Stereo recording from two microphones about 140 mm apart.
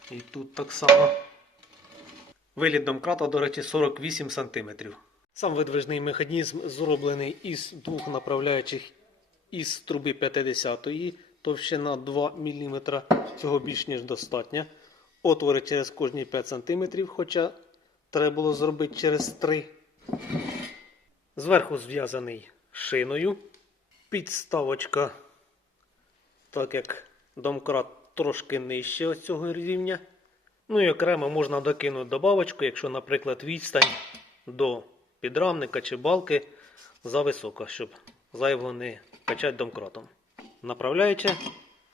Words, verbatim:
І тут так само. Виліт домкрата, до речі, сорок вісім сантиметрів. Сам видвижний механізм зроблений із двох направляючих із труби п'ятдесятої. Товщина два міліметри. Цього більш ніж достатньо. Отвори через кожні п'ять сантиметрів, хоча треба було зробити через три. Зверху зв'язаний шиною. Підставочка, так як домкрат трошки нижче ось цього рівня. Ну і окремо можна докинути добавочку, якщо, наприклад, відстань до підрамника чи балки зависока, щоб зайвого не качати домкратом. Направляюча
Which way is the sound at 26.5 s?
15° left (ahead or behind).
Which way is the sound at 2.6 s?
5° right (ahead or behind).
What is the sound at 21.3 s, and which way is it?
A man's voice, 10° left (ahead or behind).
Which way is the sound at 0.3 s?
5° left (ahead or behind).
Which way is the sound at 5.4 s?
50° left (ahead or behind).